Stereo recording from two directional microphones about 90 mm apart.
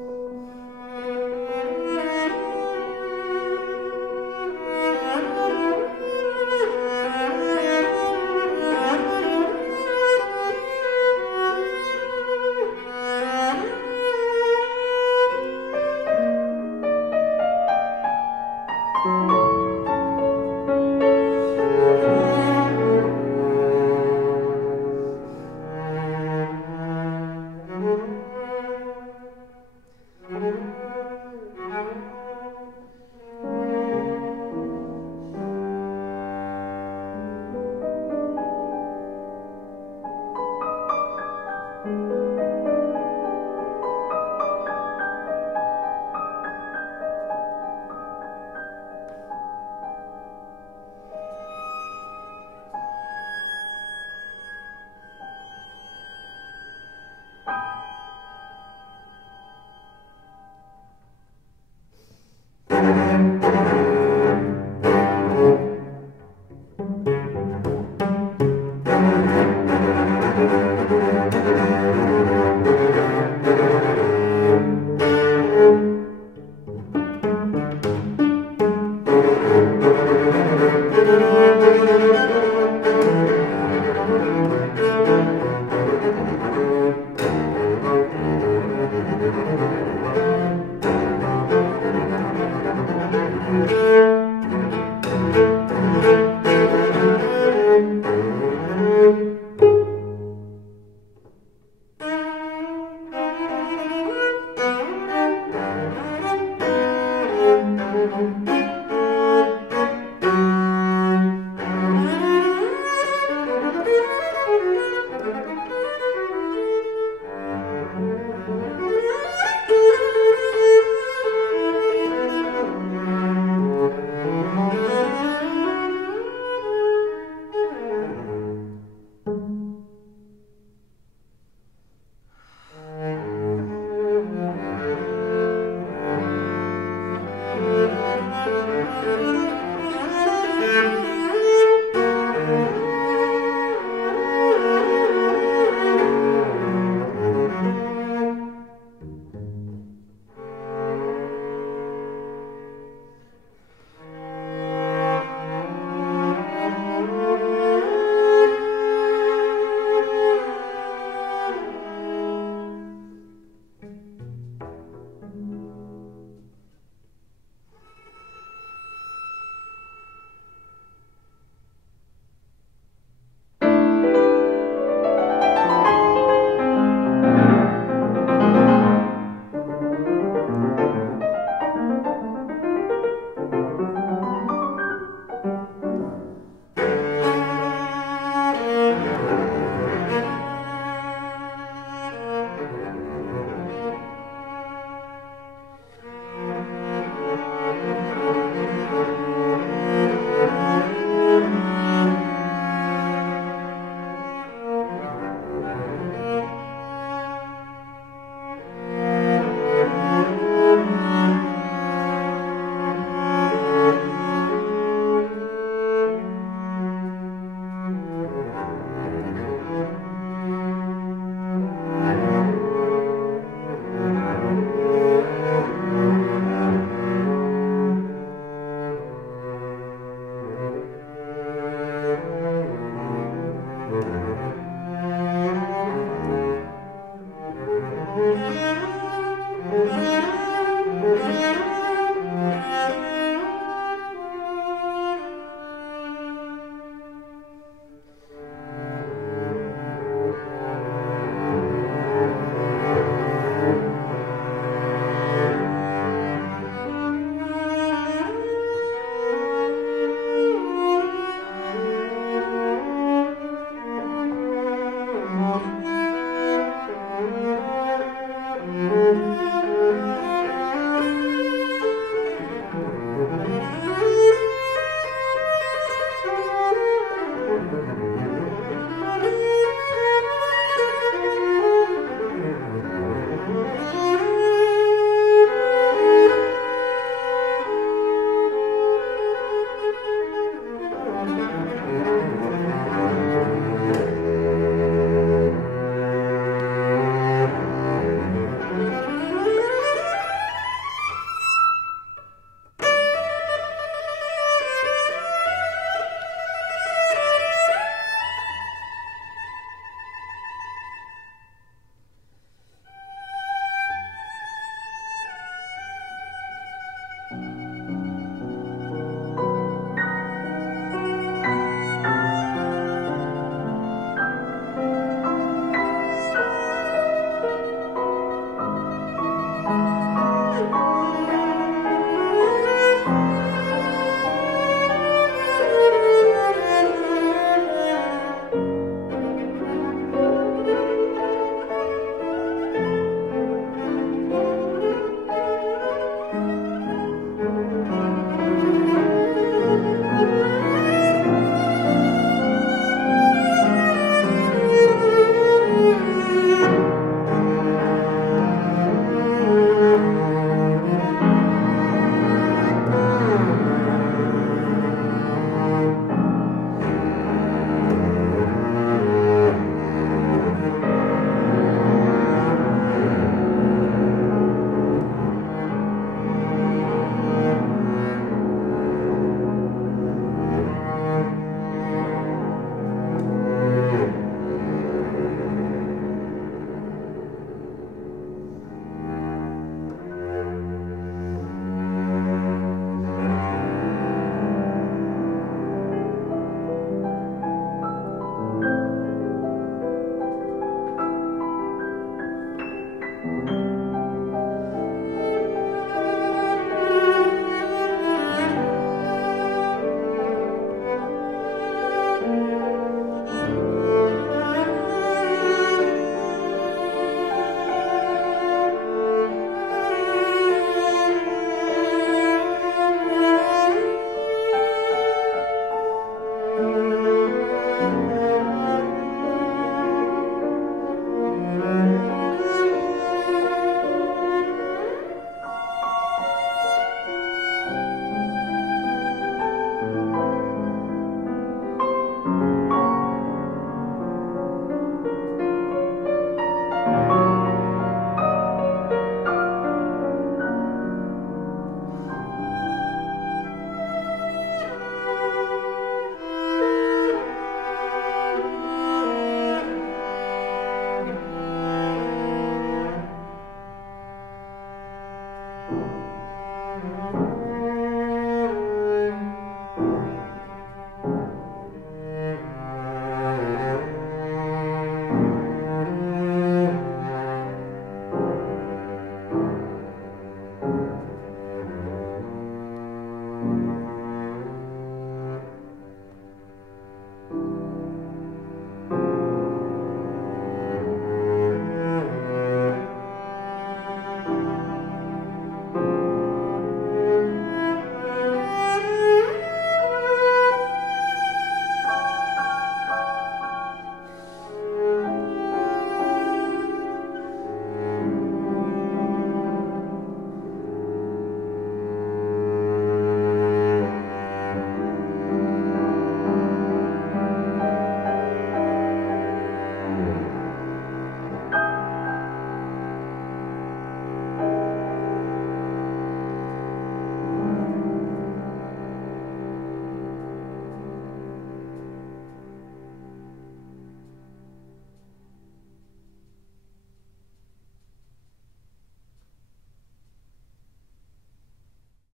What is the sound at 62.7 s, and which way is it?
Cello, 35° left (ahead or behind).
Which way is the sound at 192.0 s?
35° left (ahead or behind).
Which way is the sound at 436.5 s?
35° left (ahead or behind).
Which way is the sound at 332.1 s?
35° left (ahead or behind).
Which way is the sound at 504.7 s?
35° left (ahead or behind).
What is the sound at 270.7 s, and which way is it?
Violin, 35° left (ahead or behind).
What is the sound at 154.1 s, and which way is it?
Cello, 35° left (ahead or behind).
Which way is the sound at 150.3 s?
35° left (ahead or behind).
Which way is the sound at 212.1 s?
30° left (ahead or behind).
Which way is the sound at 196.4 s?
35° left (ahead or behind).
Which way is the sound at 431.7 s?
35° left (ahead or behind).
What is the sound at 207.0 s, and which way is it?
Music, 35° left (ahead or behind).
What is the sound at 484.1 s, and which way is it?
Cello, 35° left (ahead or behind).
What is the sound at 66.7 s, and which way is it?
Music, 35° left (ahead or behind).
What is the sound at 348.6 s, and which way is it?
Music, 35° left (ahead or behind).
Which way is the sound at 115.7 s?
35° left (ahead or behind).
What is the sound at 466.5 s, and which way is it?
Cello, 35° left (ahead or behind).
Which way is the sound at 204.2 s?
35° left (ahead or behind).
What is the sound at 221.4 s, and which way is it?
Cello, 35° left (ahead or behind).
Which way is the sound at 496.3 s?
35° left (ahead or behind).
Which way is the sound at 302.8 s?
35° left (ahead or behind).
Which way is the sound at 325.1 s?
35° left (ahead or behind).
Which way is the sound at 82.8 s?
35° left (ahead or behind).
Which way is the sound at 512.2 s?
35° left (ahead or behind).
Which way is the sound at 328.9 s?
35° left (ahead or behind).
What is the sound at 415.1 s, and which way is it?
Music, 35° left (ahead or behind).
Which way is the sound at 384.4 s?
35° left (ahead or behind).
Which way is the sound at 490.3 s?
35° left (ahead or behind).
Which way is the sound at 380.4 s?
35° left (ahead or behind).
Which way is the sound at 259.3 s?
35° left (ahead or behind).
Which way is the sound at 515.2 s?
35° left (ahead or behind).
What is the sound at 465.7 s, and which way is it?
Music, 35° left (ahead or behind).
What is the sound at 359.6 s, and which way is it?
Cello, 35° left (ahead or behind).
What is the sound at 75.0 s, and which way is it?
Music, 35° left (ahead or behind).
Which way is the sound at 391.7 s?
35° left (ahead or behind).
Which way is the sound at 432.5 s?
30° left (ahead or behind).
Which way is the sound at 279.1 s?
35° left (ahead or behind).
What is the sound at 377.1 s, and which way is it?
Cello, 35° left (ahead or behind).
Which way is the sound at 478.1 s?
30° left (ahead or behind).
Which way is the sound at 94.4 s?
35° left (ahead or behind).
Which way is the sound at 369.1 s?
35° left (ahead or behind).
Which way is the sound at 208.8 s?
35° left (ahead or behind).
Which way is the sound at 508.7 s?
35° left (ahead or behind).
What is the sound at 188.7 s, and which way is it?
Cello, 35° left (ahead or behind).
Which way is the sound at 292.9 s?
35° left (ahead or behind).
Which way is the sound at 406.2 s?
35° left (ahead or behind).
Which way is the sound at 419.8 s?
35° left (ahead or behind).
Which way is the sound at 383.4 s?
35° left (ahead or behind).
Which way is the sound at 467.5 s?
30° left (ahead or behind).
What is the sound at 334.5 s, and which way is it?
Music, 35° left (ahead or behind).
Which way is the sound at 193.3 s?
35° left (ahead or behind).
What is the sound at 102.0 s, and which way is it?
Music, 35° left (ahead or behind).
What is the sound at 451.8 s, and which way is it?
Music, 35° left (ahead or behind).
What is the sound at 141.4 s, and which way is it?
Cello, 35° left (ahead or behind).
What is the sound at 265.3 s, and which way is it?
Cello, 35° left (ahead or behind).